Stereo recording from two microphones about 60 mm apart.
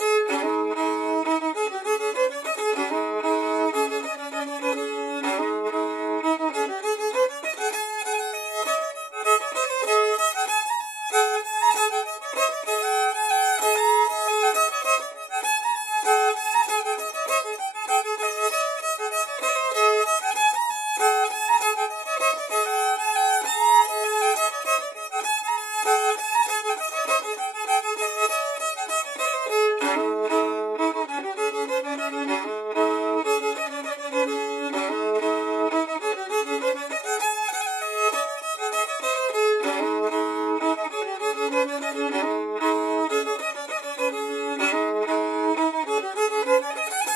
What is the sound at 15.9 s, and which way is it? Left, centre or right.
Violin, centre.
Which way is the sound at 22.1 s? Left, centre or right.
Centre.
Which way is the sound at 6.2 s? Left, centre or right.
Left.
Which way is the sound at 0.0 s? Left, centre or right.
Left.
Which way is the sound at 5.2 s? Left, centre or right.
Left.